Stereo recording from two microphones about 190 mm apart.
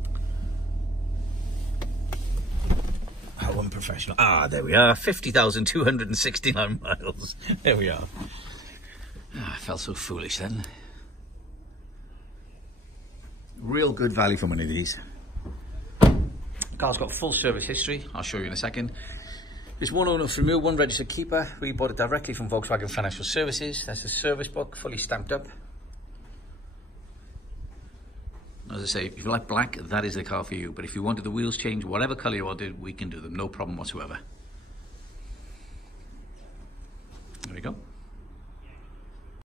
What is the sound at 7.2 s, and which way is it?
A man's voice, 30° right (ahead or behind).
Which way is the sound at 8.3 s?
30° right (ahead or behind).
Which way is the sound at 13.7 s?
15° left (ahead or behind).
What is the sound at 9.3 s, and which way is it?
Speech, centre (ahead or behind).